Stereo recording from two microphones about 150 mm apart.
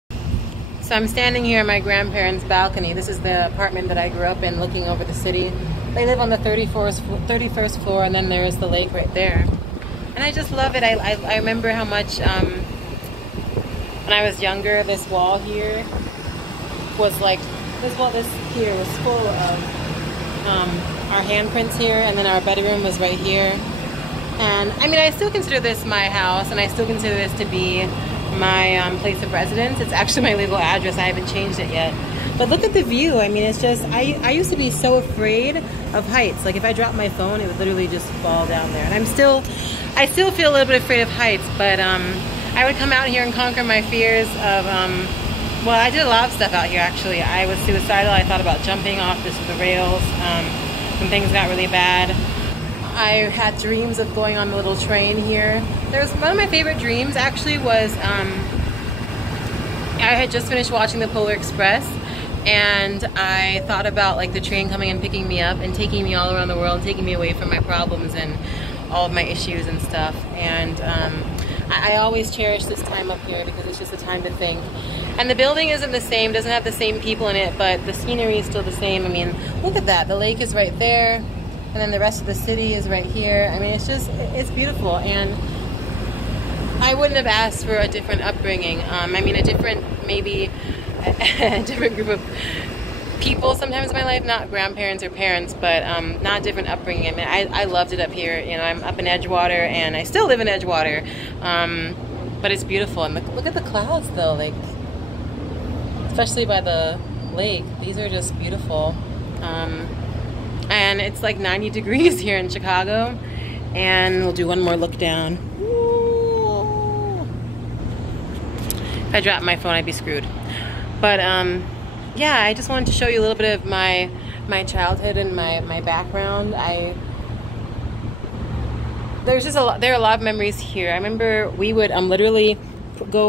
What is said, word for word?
So I'm standing here at my grandparents' balcony. This is the apartment that I grew up in, looking over the city. They live on the thirty-first floor, and then there's the lake right there. And I just love it. I, I, I remember how much, um, when I was younger, this wall here was like, this wall this here was full of um, our handprints here, and then our bedroom was right here. And I mean, I still consider this my house, and I still consider this to be my um, place of residence. It's actually my legal address. I haven't changed it yet. But look at the view. I mean, it's just, I, I used to be so afraid of heights. Like if I dropped my phone, it would literally just fall down there. And I'm still, I still feel a little bit afraid of heights, but um, I would come out here and conquer my fears of, um, well, I did a lot of stuff out here actually. I was suicidal. I thought about jumping off this, the rails um, when things got really bad. I had dreams of going on the little train here. There was one of my favorite dreams actually was, um, I had just finished watching the Polar Express, and I thought about like the train coming and picking me up and taking me all around the world, taking me away from my problems and all of my issues and stuff. And um, I, I always cherish this time up here because it's just a time to think. And the building isn't the same, doesn't have the same people in it, but the scenery is still the same. I mean, look at that. The lake is right there, and then the rest of the city is right here. I mean, it's just, it's beautiful. And I wouldn't have asked for a different upbringing. Um, I mean, a different, maybe a different group of people sometimes in my life, not grandparents or parents, but um, not different upbringing. I mean, I, I loved it up here. You know, I'm up in Edgewater, and I still live in Edgewater. Um, but it's beautiful. And look, look at the clouds, though, like, especially by the lake. These are just beautiful. Um, and it's like ninety degrees here in Chicago. And we'll do one more look down. Ooh. If I dropped my phone, I'd be screwed. But um, yeah, I just wanted to show you a little bit of my my childhood and my my background. I there's just a lot. There are a lot of memories here. I remember we would um literally go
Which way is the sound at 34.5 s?
35° left (ahead or behind).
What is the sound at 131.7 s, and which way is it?
Speech, 35° left (ahead or behind).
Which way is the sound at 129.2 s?
20° right (ahead or behind).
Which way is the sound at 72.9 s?
25° right (ahead or behind).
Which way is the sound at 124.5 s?
15° right (ahead or behind).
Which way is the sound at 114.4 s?
35° left (ahead or behind).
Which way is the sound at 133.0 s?
60° left (ahead or behind).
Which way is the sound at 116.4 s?
90° left.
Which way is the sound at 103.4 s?
25° right (ahead or behind).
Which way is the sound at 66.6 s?
5° right (ahead or behind).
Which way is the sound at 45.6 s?
Centre (ahead or behind).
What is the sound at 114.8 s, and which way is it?
Speech, 55° left (ahead or behind).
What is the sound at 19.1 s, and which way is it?
Speech, 50° right (ahead or behind).